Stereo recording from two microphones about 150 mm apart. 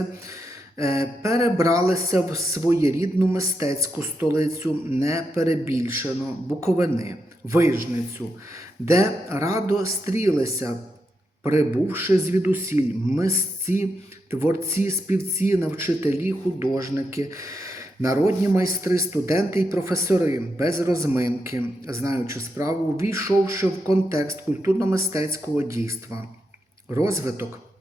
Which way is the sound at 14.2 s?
15° right (ahead or behind).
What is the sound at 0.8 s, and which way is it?
A man's voice, 20° right (ahead or behind).